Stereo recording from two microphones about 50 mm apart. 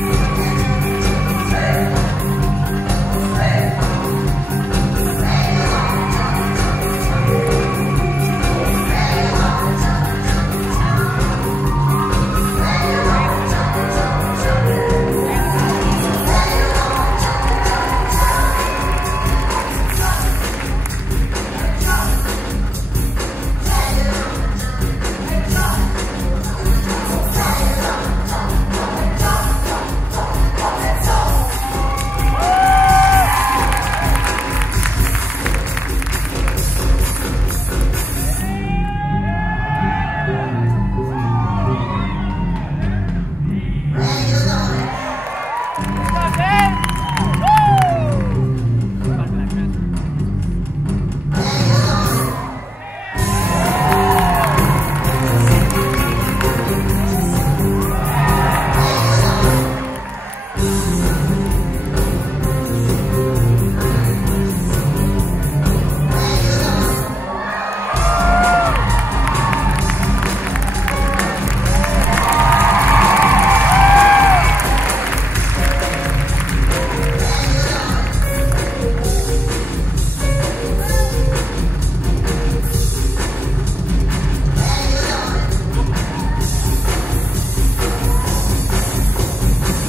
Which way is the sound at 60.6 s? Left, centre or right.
Right.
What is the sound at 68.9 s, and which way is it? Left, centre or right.
Run, right.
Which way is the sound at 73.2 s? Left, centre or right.
Right.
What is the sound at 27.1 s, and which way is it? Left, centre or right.
Music, right.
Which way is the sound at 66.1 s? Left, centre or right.
Right.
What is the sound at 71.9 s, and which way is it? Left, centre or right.
Music, right.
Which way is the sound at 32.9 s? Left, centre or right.
Right.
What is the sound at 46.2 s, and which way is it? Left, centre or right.
Run, centre.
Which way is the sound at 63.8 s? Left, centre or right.
Right.